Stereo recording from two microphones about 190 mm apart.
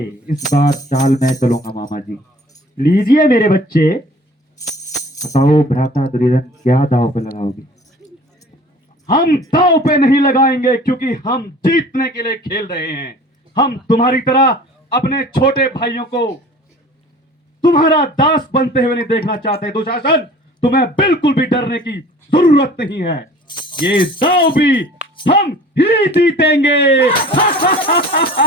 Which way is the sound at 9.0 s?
45° left (ahead or behind).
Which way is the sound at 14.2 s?
50° left (ahead or behind).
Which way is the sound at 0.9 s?
40° left (ahead or behind).